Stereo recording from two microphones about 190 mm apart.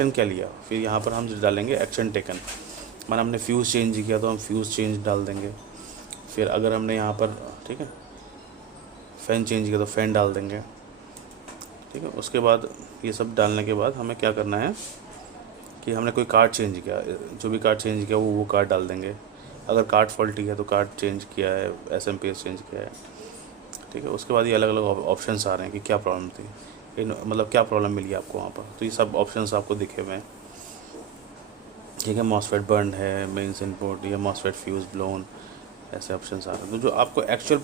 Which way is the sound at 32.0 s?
45° right (ahead or behind).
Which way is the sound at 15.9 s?
50° right (ahead or behind).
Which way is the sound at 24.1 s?
55° right (ahead or behind).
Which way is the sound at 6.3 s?
50° right (ahead or behind).